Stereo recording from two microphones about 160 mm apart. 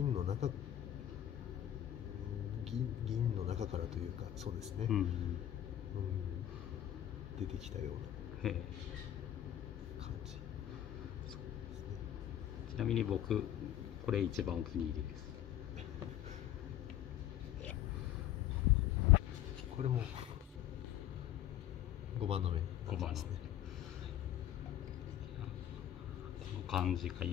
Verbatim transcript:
銀の中銀銀の中からというかそうですね、うんうん、出てきたような感じ。そうですね。ちなみに僕これ一番お気に入りです。これもごばんの目ですね。この感じが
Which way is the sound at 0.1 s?
45° right (ahead or behind).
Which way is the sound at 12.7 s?
Centre (ahead or behind).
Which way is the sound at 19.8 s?
45° right (ahead or behind).